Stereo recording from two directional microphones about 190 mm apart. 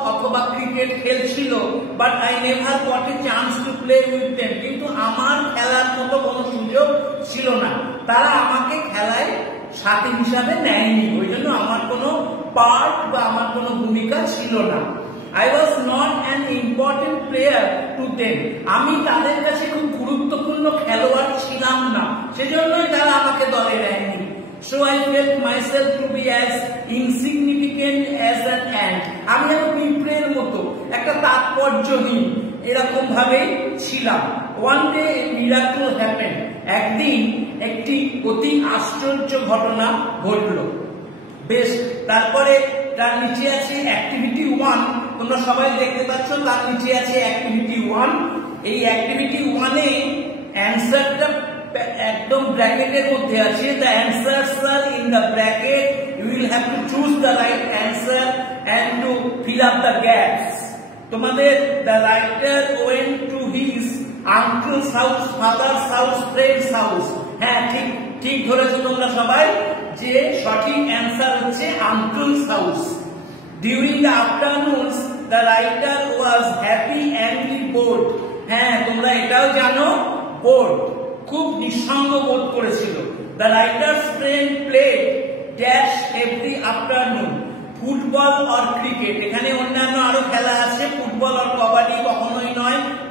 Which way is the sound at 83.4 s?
10° right (ahead or behind).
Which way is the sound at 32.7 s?
15° right (ahead or behind).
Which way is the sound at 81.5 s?
15° right (ahead or behind).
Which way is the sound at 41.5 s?
15° right (ahead or behind).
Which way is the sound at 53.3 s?
10° right (ahead or behind).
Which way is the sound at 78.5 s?
10° right (ahead or behind).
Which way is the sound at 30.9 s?
15° right (ahead or behind).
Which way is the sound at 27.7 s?
15° right (ahead or behind).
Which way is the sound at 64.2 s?
10° right (ahead or behind).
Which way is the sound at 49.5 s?
15° right (ahead or behind).